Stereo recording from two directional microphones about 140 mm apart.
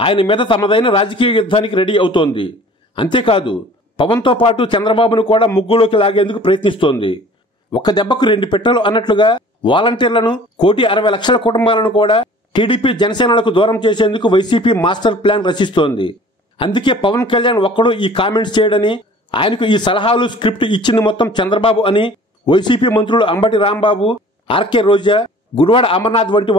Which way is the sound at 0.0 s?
40° left (ahead or behind).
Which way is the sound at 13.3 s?
35° left (ahead or behind).